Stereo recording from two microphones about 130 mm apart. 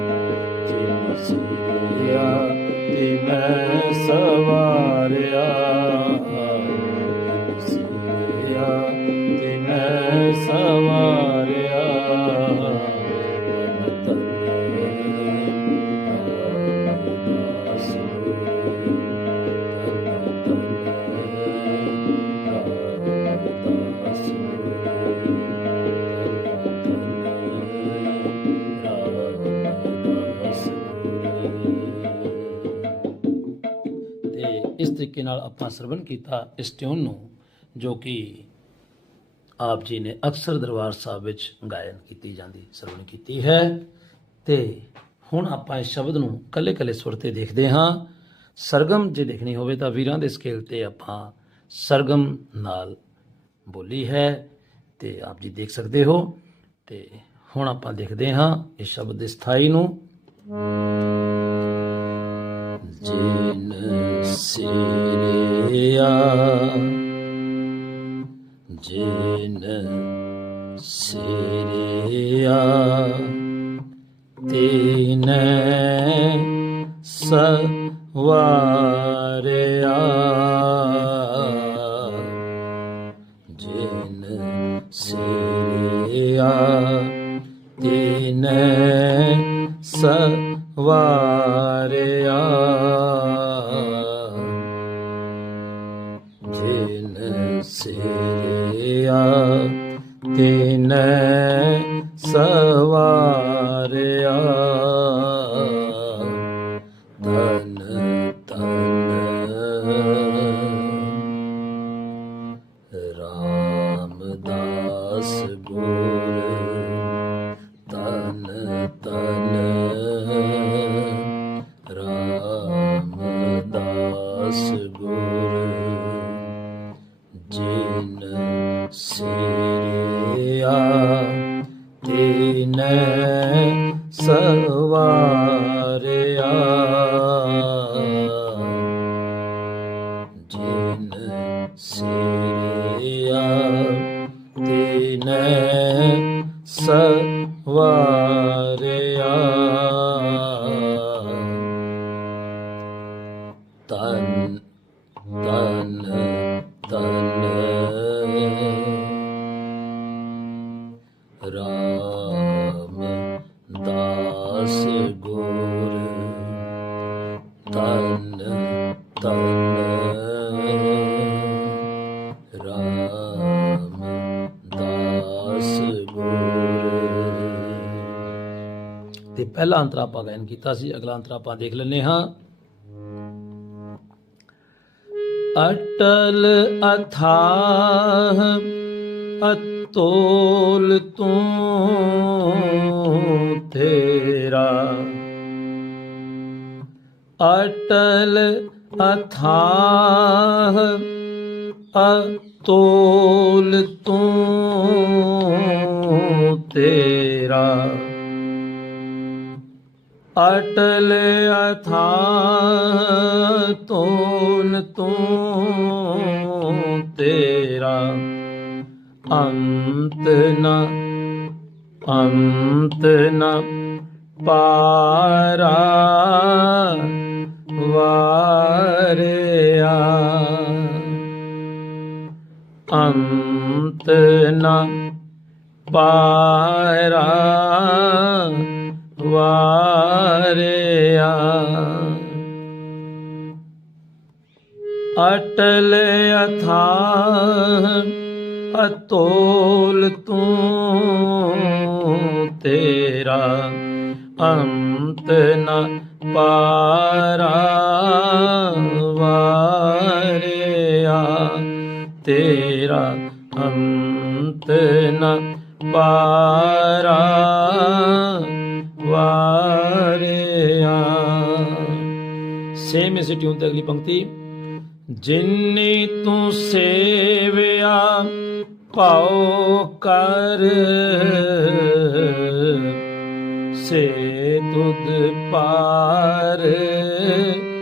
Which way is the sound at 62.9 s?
30° right (ahead or behind).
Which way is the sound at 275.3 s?
40° left (ahead or behind).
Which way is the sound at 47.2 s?
20° right (ahead or behind).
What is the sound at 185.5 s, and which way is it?
Music, 40° left (ahead or behind).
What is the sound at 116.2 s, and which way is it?
Music, 30° right (ahead or behind).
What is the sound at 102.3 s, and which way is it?
Mantra, 25° right (ahead or behind).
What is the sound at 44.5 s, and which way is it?
Speech, 20° left (ahead or behind).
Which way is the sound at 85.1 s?
40° right (ahead or behind).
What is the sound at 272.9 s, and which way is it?
Speech, 40° left (ahead or behind).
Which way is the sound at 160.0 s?
90° right.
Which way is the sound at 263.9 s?
10° right (ahead or behind).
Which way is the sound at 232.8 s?
10° left (ahead or behind).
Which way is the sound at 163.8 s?
40° right (ahead or behind).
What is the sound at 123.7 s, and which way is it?
Music, 35° right (ahead or behind).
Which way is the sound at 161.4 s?
40° right (ahead or behind).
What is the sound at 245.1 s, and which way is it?
Music, 10° left (ahead or behind).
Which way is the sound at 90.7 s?
30° right (ahead or behind).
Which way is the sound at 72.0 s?
40° right (ahead or behind).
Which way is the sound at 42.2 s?
30° left (ahead or behind).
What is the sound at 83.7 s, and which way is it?
Music, 35° right (ahead or behind).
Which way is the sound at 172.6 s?
30° right (ahead or behind).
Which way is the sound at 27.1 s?
70° right (ahead or behind).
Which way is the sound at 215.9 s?
15° left (ahead or behind).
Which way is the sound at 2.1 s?
25° right (ahead or behind).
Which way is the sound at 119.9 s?
35° right (ahead or behind).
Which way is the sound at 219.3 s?
30° left (ahead or behind).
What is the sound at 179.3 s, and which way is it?
Music, 25° left (ahead or behind).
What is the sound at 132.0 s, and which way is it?
Mantra, 30° right (ahead or behind).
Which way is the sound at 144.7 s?
30° right (ahead or behind).